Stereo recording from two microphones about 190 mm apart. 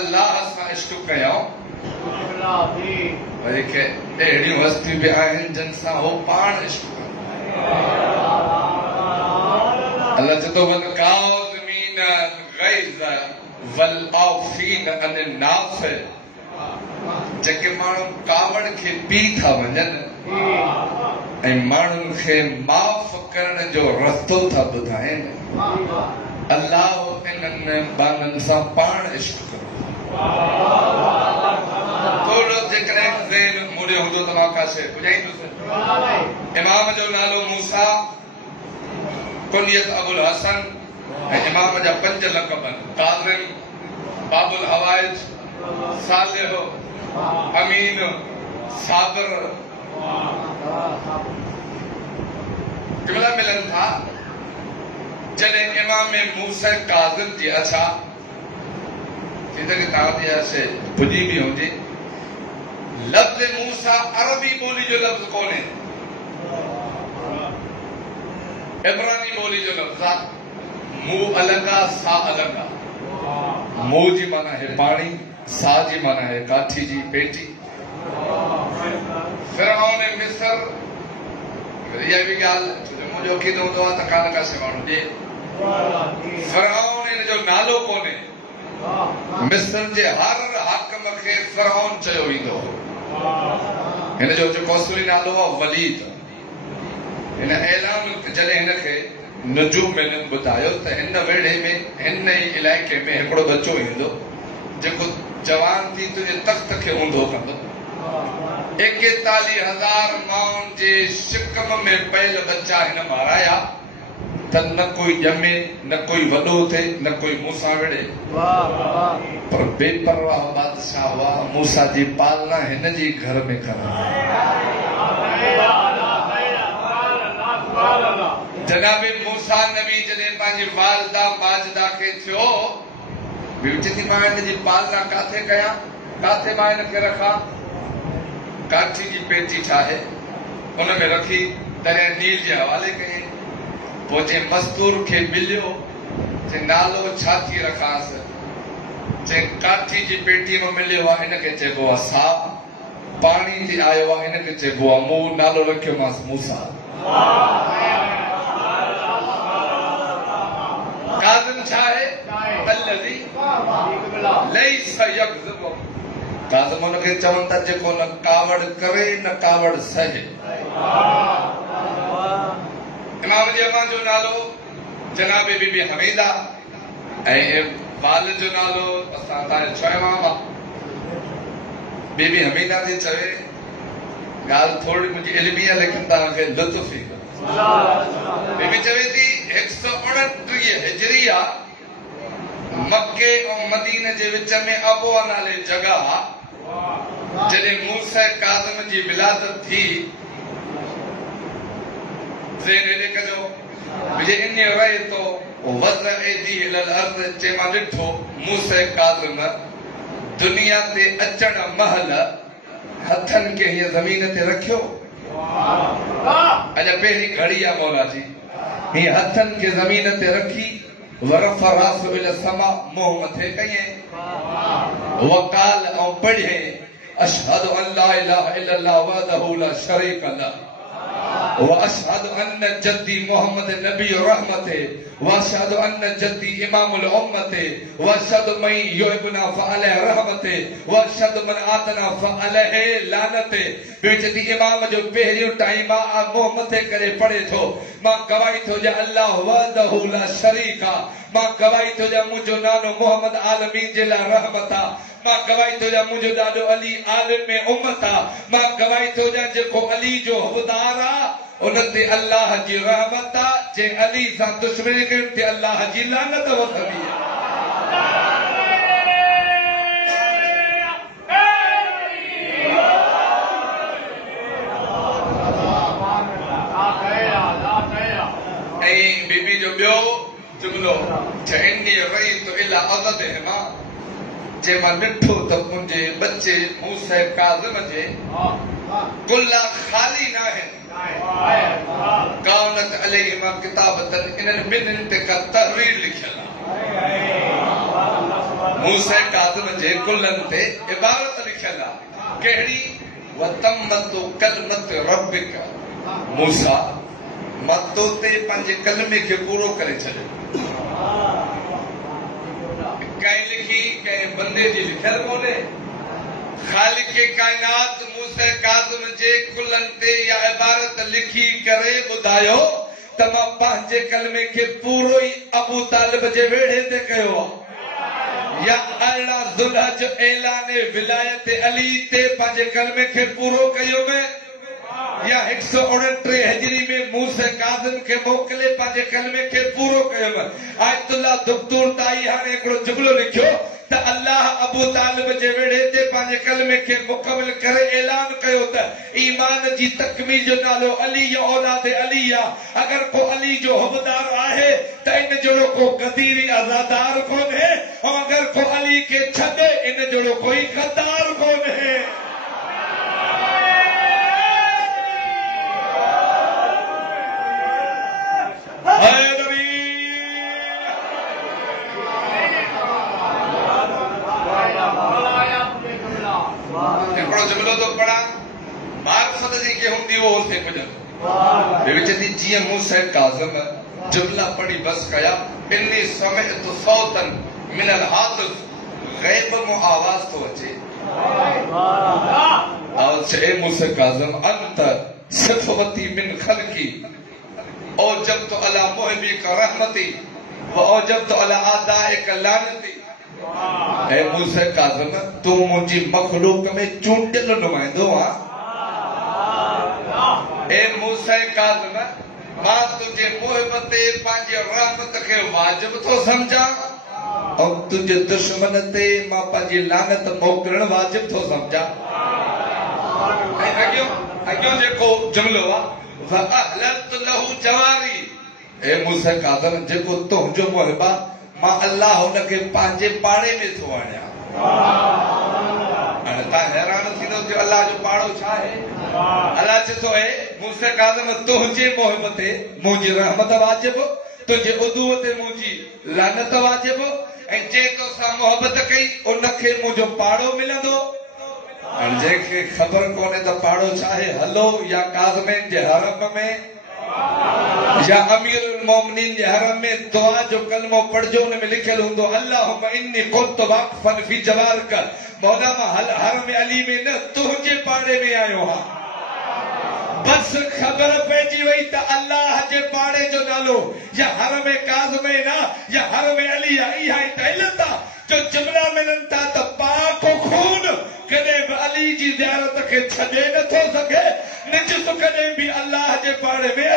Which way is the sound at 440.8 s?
45° left (ahead or behind).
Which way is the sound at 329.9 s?
45° left (ahead or behind).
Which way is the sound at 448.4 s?
45° left (ahead or behind).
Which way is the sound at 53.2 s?
45° left (ahead or behind).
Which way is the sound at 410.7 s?
45° left (ahead or behind).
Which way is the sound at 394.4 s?
45° left (ahead or behind).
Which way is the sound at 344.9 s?
45° left (ahead or behind).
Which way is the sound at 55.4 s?
45° left (ahead or behind).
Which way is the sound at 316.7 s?
45° left (ahead or behind).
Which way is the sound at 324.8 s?
45° left (ahead or behind).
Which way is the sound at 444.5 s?
45° left (ahead or behind).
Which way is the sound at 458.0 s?
45° left (ahead or behind).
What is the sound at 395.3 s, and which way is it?
A man's voice, 45° left (ahead or behind).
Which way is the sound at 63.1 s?
45° left (ahead or behind).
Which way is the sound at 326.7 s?
45° left (ahead or behind).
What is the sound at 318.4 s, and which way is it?
Speech, 45° left (ahead or behind).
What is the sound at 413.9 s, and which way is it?
A man's voice, 45° left (ahead or behind).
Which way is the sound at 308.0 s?
45° left (ahead or behind).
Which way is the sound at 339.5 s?
45° left (ahead or behind).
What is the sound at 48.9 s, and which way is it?
A man's voice, 45° left (ahead or behind).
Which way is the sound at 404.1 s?
45° left (ahead or behind).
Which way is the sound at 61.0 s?
45° left (ahead or behind).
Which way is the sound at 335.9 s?
45° left (ahead or behind).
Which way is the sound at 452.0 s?
45° left (ahead or behind).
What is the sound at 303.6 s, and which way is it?
Speech, 45° left (ahead or behind).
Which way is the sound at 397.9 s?
45° left (ahead or behind).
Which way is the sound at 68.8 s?
45° left (ahead or behind).